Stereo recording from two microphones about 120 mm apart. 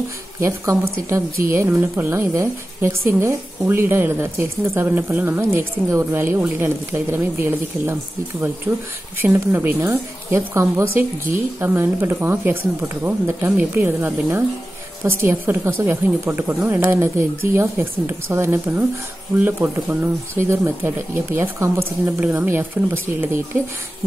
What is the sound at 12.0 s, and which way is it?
A woman's voice, 20° right (ahead or behind).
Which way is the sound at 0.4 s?
25° right (ahead or behind).